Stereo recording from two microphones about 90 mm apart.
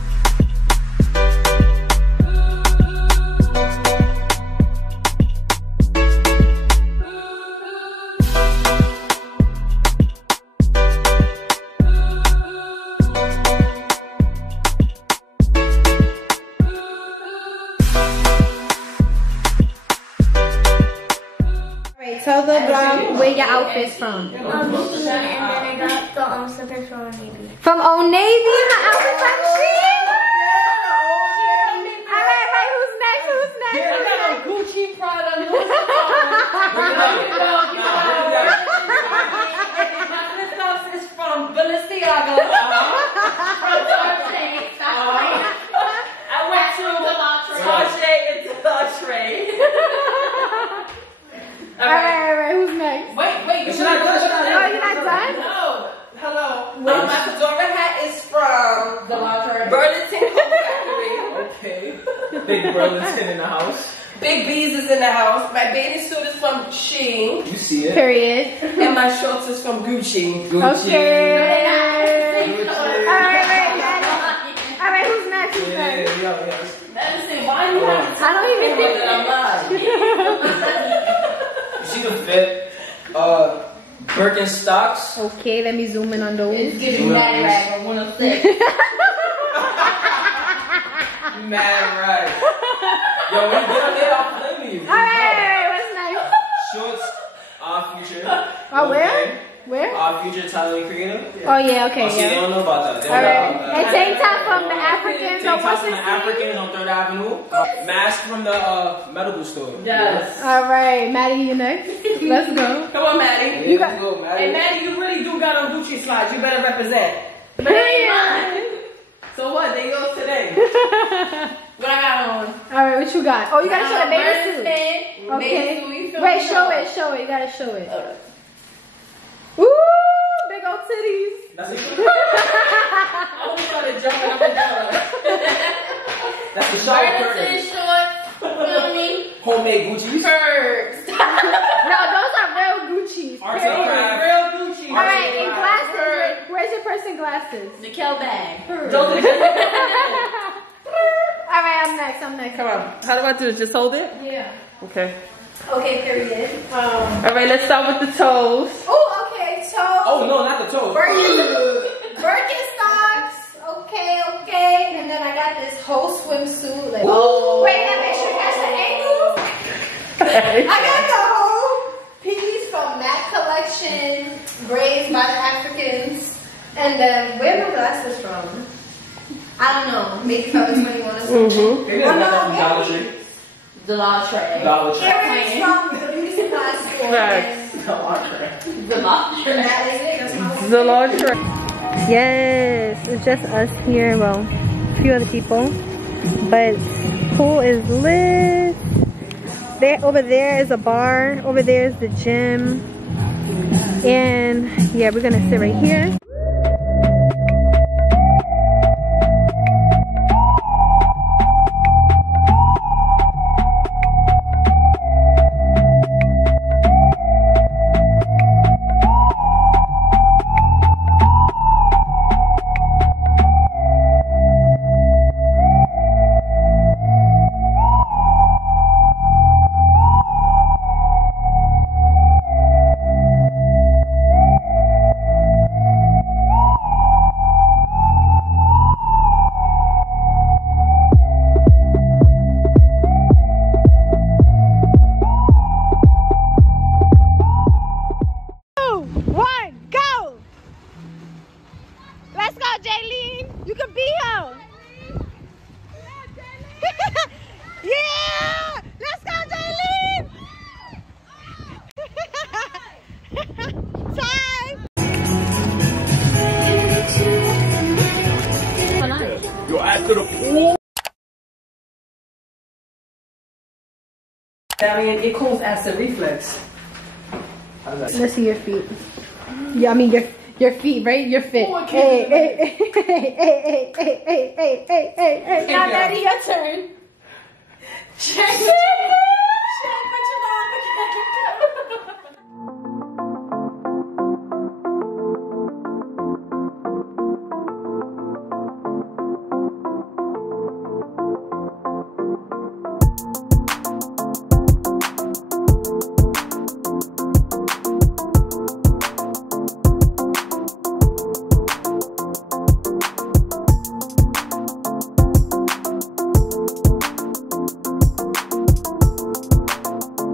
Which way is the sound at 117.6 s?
20° right (ahead or behind).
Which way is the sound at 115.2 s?
20° left (ahead or behind).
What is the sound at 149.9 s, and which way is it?
Laughter, 20° right (ahead or behind).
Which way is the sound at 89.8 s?
20° right (ahead or behind).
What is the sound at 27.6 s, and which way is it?
A child's voice, 20° right (ahead or behind).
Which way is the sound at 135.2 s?
20° right (ahead or behind).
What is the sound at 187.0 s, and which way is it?
A woman's voice, 20° right (ahead or behind).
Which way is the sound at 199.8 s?
20° right (ahead or behind).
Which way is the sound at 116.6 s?
20° left (ahead or behind).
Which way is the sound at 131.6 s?
20° right (ahead or behind).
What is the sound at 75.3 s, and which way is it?
A woman's voice, 20° right (ahead or behind).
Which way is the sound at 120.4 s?
20° right (ahead or behind).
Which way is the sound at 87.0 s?
55° right (ahead or behind).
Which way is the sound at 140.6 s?
15° right (ahead or behind).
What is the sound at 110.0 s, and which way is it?
A woman's voice, 20° right (ahead or behind).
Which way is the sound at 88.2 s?
15° right (ahead or behind).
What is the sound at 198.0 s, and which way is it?
Music, 20° left (ahead or behind).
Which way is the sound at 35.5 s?
15° right (ahead or behind).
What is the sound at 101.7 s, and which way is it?
A woman's voice, 20° right (ahead or behind).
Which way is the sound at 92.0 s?
20° left (ahead or behind).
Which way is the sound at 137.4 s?
20° right (ahead or behind).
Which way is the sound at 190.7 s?
20° right (ahead or behind).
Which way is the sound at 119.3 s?
20° left (ahead or behind).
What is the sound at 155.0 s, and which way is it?
A woman's voice, 25° right (ahead or behind).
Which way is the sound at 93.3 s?
20° right (ahead or behind).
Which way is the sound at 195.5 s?
20° left (ahead or behind).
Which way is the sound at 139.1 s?
20° right (ahead or behind).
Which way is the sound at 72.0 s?
20° right (ahead or behind).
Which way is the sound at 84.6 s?
20° right (ahead or behind).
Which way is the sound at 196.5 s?
20° right (ahead or behind).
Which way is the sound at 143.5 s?
20° right (ahead or behind).